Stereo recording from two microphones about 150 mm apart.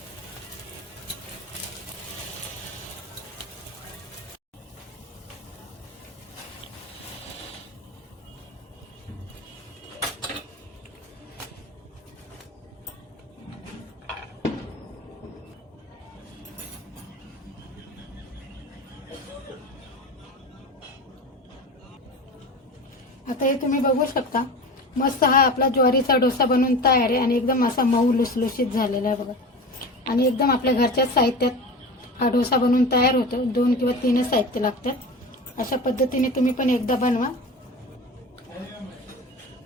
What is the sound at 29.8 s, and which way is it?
A woman's voice, 90° left.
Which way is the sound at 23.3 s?
60° left (ahead or behind).